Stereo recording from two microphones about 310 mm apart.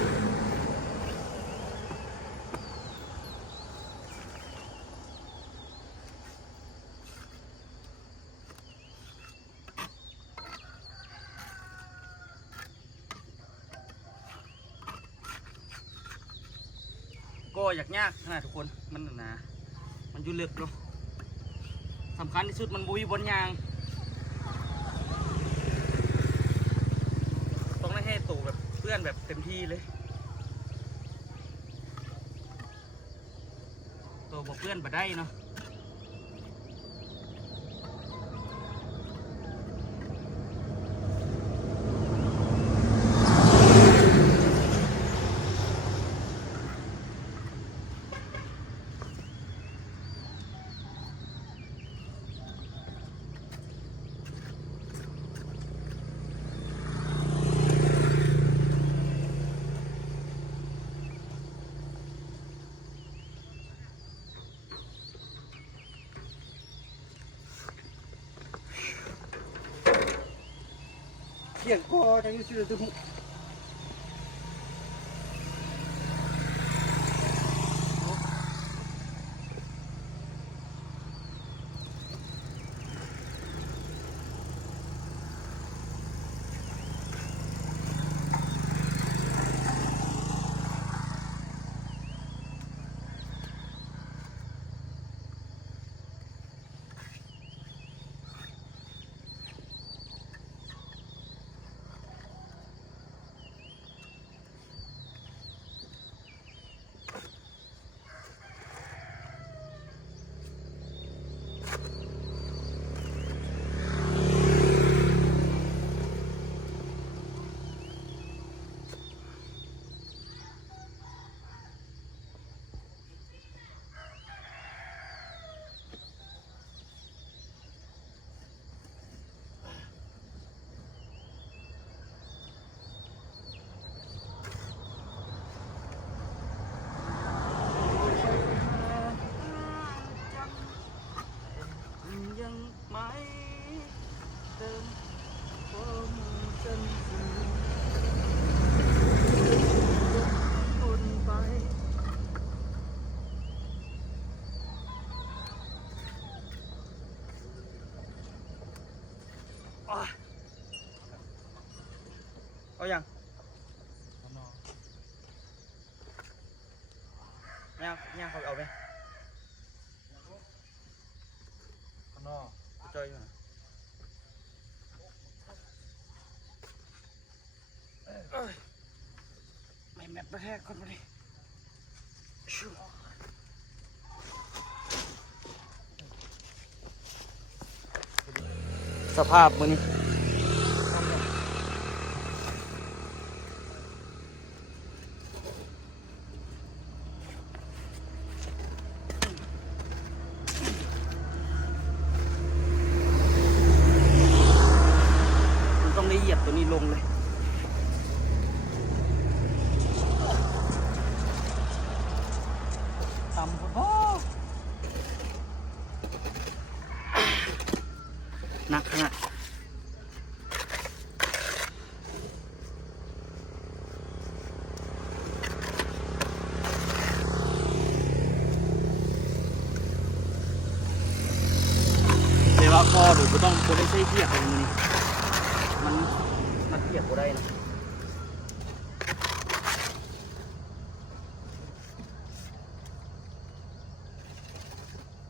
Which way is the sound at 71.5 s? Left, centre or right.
Left.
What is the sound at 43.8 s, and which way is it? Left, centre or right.
Vehicle, left.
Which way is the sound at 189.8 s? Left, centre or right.
Right.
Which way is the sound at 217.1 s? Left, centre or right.
Centre.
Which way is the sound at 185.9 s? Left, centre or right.
Left.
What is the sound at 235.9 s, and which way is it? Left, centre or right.
Vehicle, centre.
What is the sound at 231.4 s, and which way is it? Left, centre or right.
Vehicle, right.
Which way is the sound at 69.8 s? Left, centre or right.
Left.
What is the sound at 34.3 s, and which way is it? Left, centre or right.
Speech, centre.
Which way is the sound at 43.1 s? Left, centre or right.
Centre.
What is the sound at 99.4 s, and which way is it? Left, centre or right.
Bird, right.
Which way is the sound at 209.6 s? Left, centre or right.
Right.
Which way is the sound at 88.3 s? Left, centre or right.
Left.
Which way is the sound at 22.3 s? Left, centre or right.
Centre.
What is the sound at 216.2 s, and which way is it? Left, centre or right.
Vehicle, right.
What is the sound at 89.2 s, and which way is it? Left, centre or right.
Vehicle, left.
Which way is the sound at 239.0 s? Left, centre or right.
Centre.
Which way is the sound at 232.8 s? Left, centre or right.
Centre.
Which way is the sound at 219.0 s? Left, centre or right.
Centre.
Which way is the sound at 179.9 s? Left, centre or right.
Centre.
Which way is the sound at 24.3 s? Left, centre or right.
Centre.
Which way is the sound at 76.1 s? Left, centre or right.
Left.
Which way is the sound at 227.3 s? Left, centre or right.
Centre.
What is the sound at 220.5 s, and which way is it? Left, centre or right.
Scissors, centre.